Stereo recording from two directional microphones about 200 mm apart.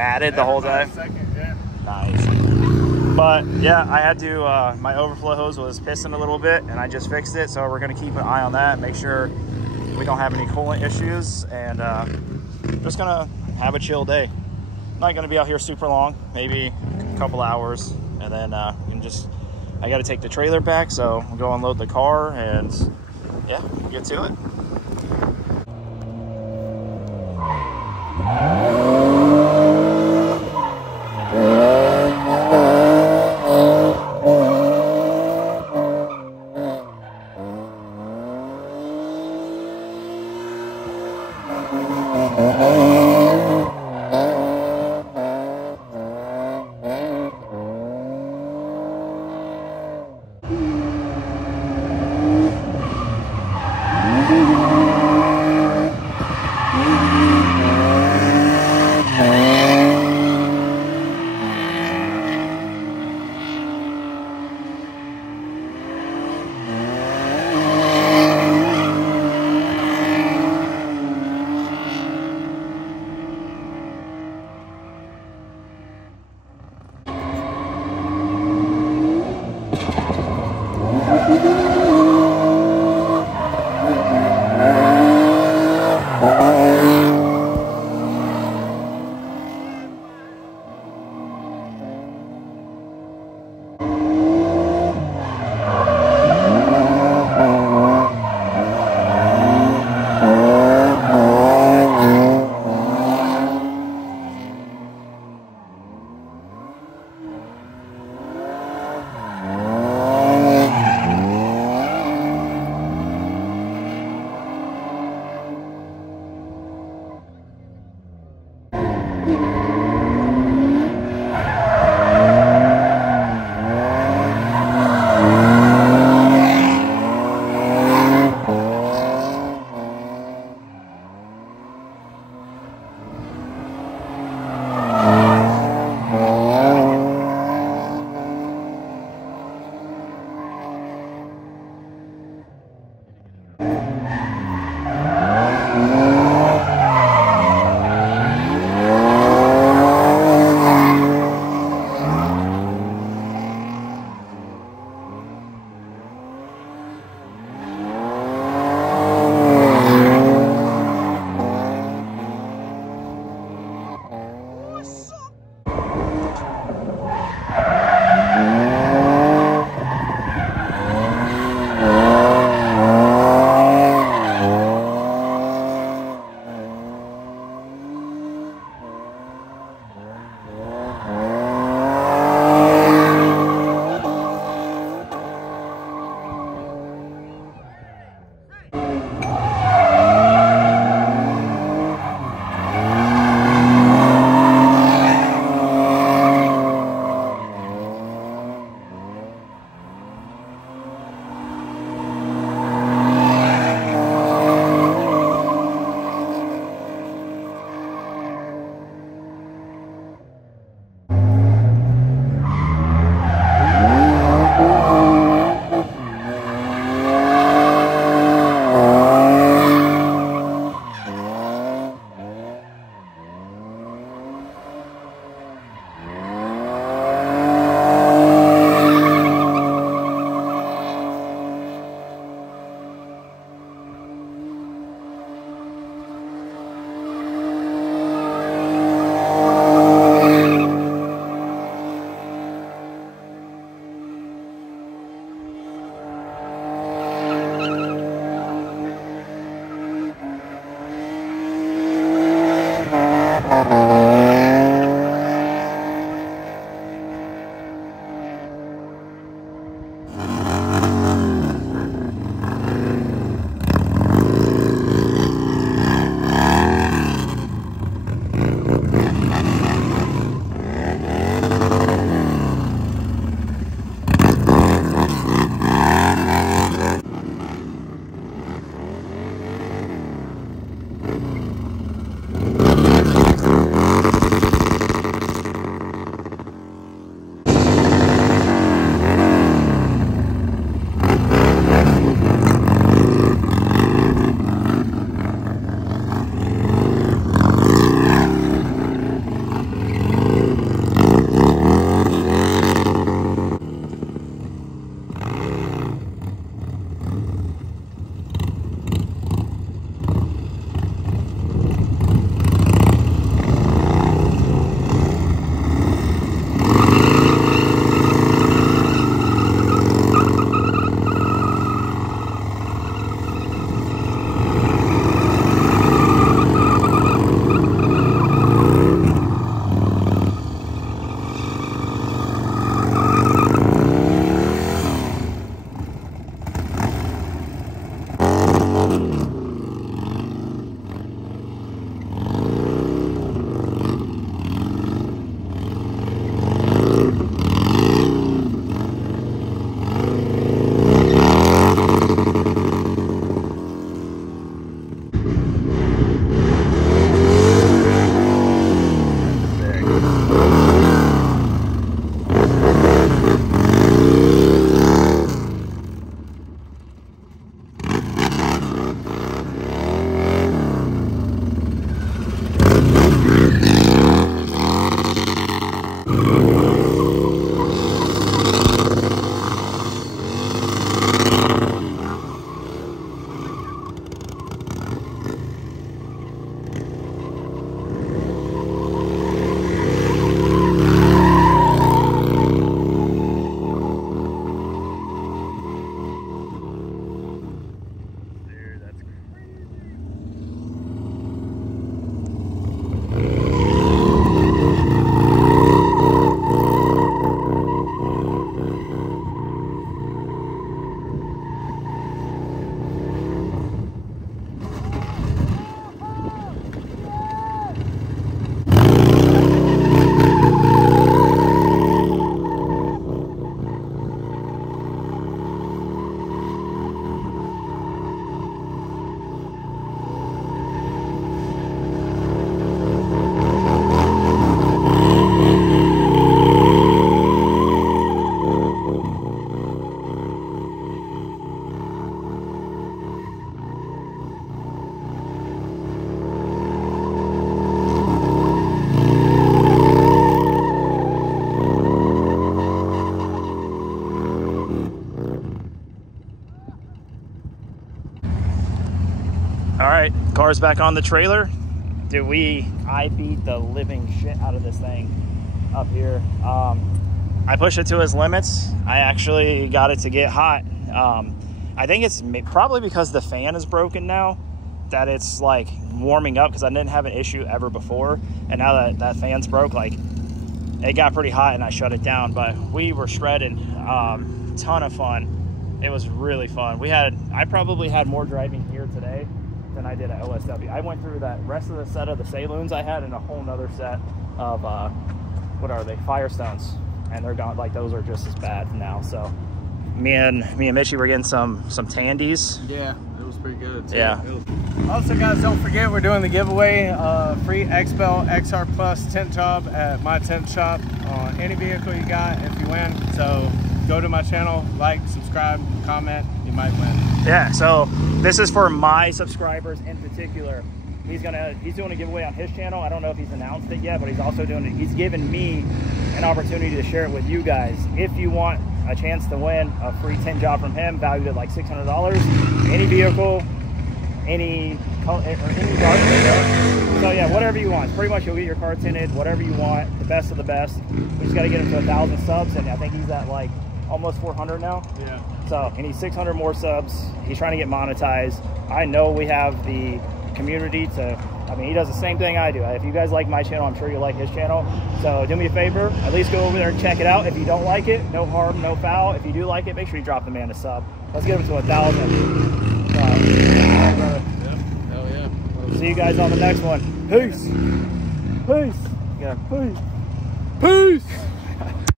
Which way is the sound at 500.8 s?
25° right (ahead or behind).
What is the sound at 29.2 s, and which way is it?
Vehicle, 30° right (ahead or behind).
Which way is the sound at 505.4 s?
5° left (ahead or behind).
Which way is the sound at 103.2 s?
5° right (ahead or behind).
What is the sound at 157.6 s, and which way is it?
Vehicle, 5° right (ahead or behind).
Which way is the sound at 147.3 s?
35° right (ahead or behind).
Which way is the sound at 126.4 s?
35° right (ahead or behind).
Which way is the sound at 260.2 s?
10° right (ahead or behind).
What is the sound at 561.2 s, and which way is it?
Speech, 45° right (ahead or behind).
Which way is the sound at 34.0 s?
35° right (ahead or behind).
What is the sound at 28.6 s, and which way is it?
Vehicle, 5° right (ahead or behind).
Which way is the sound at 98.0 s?
35° right (ahead or behind).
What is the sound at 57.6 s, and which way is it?
Vehicle, 45° left (ahead or behind).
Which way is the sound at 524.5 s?
60° right (ahead or behind).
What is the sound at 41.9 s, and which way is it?
Vehicle, 35° right (ahead or behind).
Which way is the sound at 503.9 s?
20° right (ahead or behind).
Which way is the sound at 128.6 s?
35° right (ahead or behind).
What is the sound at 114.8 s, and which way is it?
Vehicle, 5° right (ahead or behind).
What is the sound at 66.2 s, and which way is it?
Vehicle, 40° left (ahead or behind).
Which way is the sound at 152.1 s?
Centre (ahead or behind).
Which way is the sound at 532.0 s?
55° right (ahead or behind).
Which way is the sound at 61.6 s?
Centre (ahead or behind).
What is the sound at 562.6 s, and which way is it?
Vehicle, 50° right (ahead or behind).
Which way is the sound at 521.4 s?
55° right (ahead or behind).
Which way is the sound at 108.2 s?
5° right (ahead or behind).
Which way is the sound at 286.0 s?
Centre (ahead or behind).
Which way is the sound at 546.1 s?
15° right (ahead or behind).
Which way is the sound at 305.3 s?
5° right (ahead or behind).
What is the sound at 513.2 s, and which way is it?
Speech, 35° left (ahead or behind).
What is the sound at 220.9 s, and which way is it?
Vehicle, 35° right (ahead or behind).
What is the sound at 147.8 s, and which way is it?
Vehicle, 5° right (ahead or behind).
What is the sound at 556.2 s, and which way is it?
Speech, 40° right (ahead or behind).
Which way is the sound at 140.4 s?
Centre (ahead or behind).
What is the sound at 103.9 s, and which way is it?
Vehicle, 35° right (ahead or behind).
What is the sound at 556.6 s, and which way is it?
Speech, 65° right (ahead or behind).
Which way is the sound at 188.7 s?
5° right (ahead or behind).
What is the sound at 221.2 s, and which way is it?
Vehicle, 15° right (ahead or behind).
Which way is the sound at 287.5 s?
20° right (ahead or behind).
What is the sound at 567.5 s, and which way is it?
Speech, 55° right (ahead or behind).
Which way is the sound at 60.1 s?
20° right (ahead or behind).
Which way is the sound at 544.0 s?
15° right (ahead or behind).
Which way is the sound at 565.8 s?
50° right (ahead or behind).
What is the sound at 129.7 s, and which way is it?
Vehicle, centre (ahead or behind).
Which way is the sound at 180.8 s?
25° right (ahead or behind).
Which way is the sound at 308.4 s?
5° right (ahead or behind).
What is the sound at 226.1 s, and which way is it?
Vehicle, 5° left (ahead or behind).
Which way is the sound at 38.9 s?
Centre (ahead or behind).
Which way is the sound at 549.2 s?
60° right (ahead or behind).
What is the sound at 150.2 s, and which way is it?
Vehicle, 20° left (ahead or behind).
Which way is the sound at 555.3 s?
65° right (ahead or behind).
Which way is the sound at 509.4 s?
35° left (ahead or behind).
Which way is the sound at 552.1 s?
15° right (ahead or behind).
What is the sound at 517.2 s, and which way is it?
Speech, 15° right (ahead or behind).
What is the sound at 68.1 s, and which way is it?
Vehicle, 5° right (ahead or behind).